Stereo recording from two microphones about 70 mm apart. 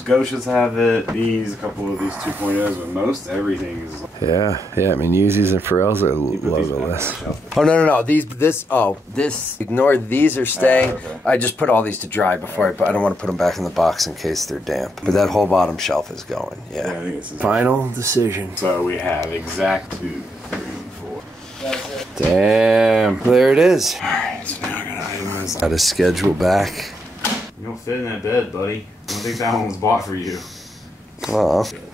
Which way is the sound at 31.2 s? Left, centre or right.
Centre.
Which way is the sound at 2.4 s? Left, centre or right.
Right.